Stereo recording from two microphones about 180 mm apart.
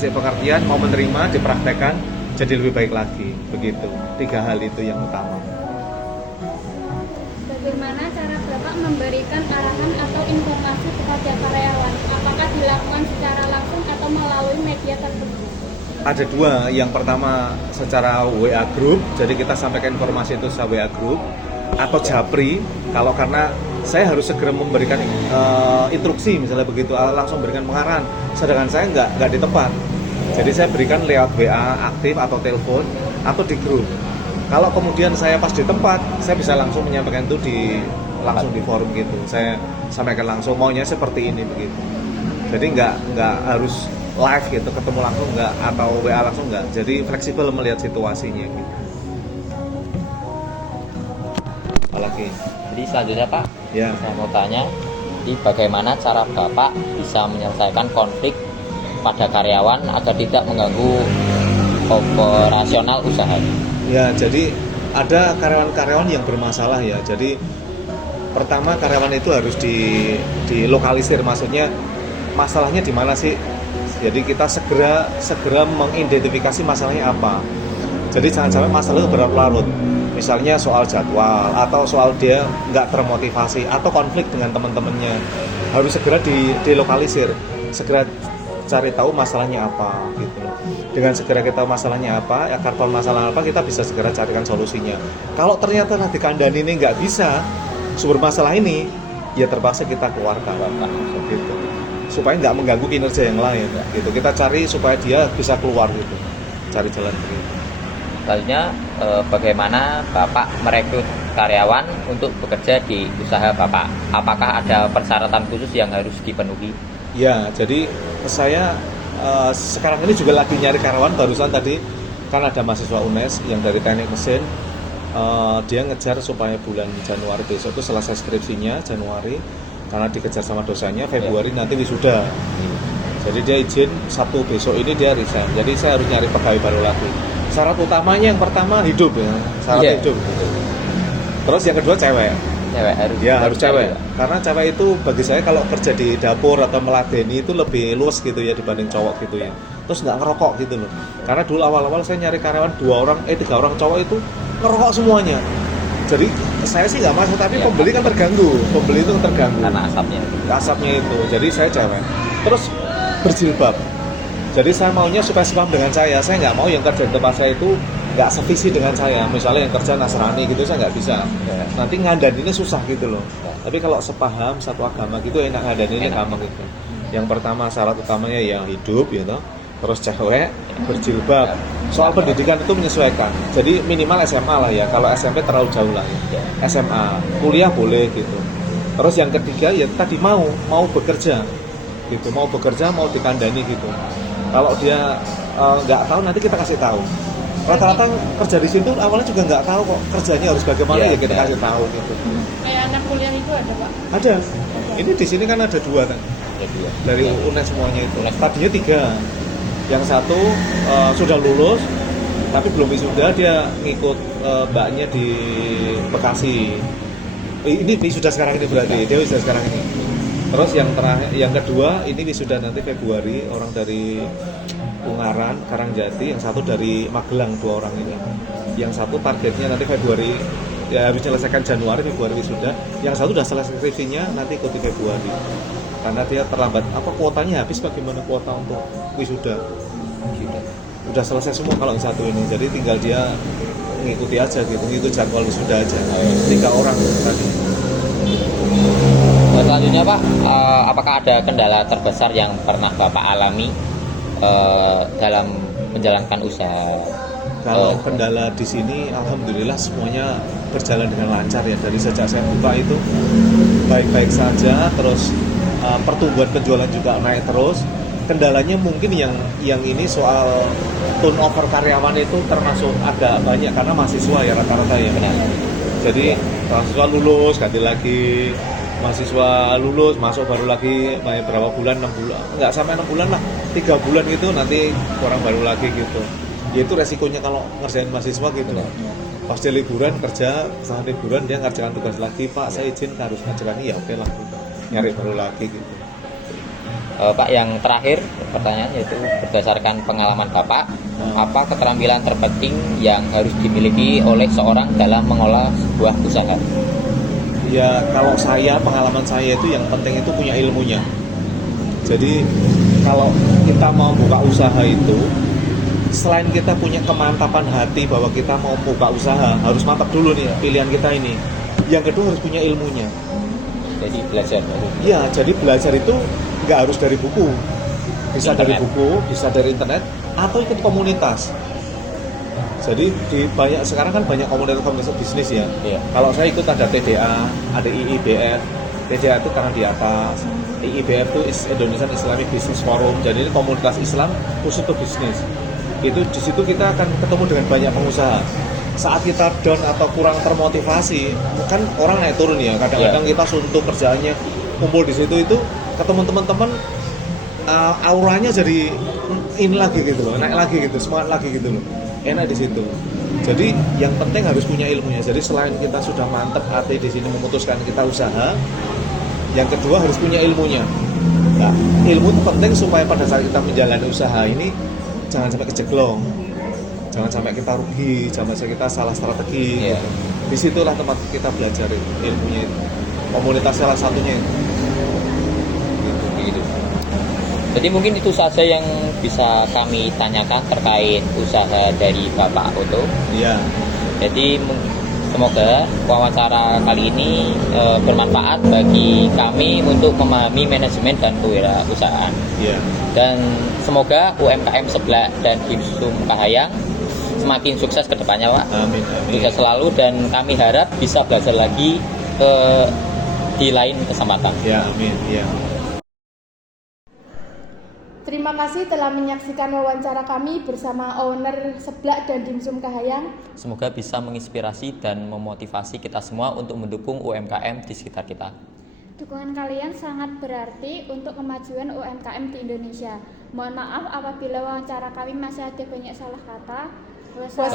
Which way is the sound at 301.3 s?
35° left (ahead or behind).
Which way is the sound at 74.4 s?
40° right (ahead or behind).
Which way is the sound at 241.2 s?
35° right (ahead or behind).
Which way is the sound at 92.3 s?
45° right (ahead or behind).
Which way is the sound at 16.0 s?
80° right.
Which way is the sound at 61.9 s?
30° left (ahead or behind).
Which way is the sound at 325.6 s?
35° right (ahead or behind).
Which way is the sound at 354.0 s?
40° right (ahead or behind).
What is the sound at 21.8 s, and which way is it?
Speech, 90° right.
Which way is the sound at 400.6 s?
35° left (ahead or behind).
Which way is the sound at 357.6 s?
45° right (ahead or behind).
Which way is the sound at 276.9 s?
35° right (ahead or behind).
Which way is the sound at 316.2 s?
40° right (ahead or behind).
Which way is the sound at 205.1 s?
40° right (ahead or behind).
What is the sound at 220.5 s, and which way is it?
Speech, 35° right (ahead or behind).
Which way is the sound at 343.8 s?
30° right (ahead or behind).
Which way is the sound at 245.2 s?
40° right (ahead or behind).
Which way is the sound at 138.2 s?
35° right (ahead or behind).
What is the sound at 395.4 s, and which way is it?
Speech, 35° left (ahead or behind).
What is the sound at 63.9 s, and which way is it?
A man's voice, 40° right (ahead or behind).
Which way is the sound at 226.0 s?
35° right (ahead or behind).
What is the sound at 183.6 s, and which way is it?
Speech, 35° right (ahead or behind).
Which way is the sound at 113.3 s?
30° left (ahead or behind).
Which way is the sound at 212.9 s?
35° right (ahead or behind).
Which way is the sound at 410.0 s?
35° left (ahead or behind).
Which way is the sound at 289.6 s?
40° right (ahead or behind).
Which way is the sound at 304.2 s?
35° left (ahead or behind).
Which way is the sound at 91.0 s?
45° right (ahead or behind).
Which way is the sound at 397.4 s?
35° left (ahead or behind).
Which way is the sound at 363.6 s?
40° right (ahead or behind).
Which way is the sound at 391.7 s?
30° left (ahead or behind).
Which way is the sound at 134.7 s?
35° right (ahead or behind).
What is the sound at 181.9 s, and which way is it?
Speech, 30° right (ahead or behind).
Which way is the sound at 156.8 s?
45° right (ahead or behind).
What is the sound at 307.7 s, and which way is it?
Speech, 40° right (ahead or behind).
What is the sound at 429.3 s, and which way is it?
A woman's voice, 15° right (ahead or behind).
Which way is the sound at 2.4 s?
90° right.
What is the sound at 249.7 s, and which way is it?
Speech, 30° left (ahead or behind).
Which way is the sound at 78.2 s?
45° right (ahead or behind).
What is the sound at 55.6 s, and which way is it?
Speech, 30° left (ahead or behind).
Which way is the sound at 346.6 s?
30° right (ahead or behind).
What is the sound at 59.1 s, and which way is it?
Speech, 30° left (ahead or behind).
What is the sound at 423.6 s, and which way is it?
A man's voice, 35° right (ahead or behind).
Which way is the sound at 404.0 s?
40° left (ahead or behind).